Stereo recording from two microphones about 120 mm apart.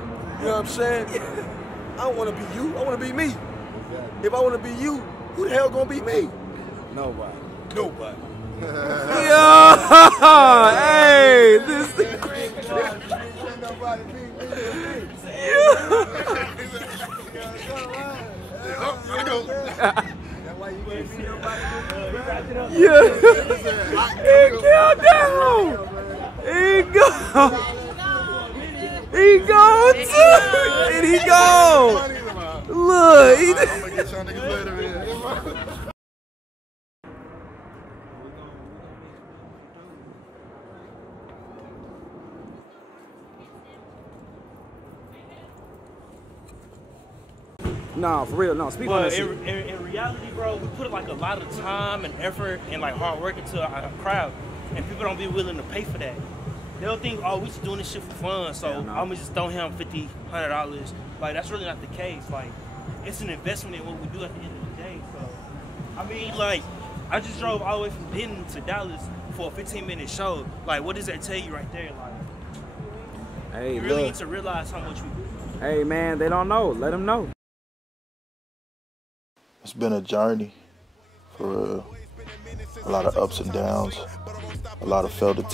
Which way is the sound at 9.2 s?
5° right (ahead or behind).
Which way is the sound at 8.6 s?
40° right (ahead or behind).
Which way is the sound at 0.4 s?
Centre (ahead or behind).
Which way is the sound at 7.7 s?
Centre (ahead or behind).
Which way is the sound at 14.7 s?
Centre (ahead or behind).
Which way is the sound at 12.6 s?
5° right (ahead or behind).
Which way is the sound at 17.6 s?
5° right (ahead or behind).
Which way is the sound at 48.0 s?
Centre (ahead or behind).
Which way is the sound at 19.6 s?
Centre (ahead or behind).